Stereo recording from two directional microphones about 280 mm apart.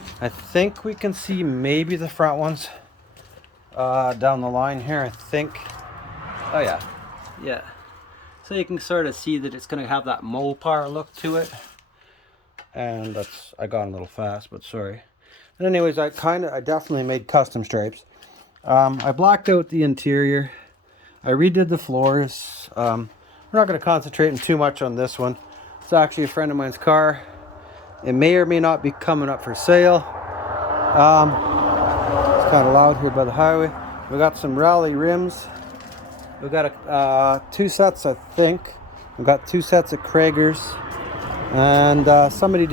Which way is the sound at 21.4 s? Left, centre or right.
Centre.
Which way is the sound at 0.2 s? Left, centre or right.
Centre.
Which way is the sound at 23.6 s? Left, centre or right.
Right.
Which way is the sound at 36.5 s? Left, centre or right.
Centre.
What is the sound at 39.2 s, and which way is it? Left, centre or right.
Speech, centre.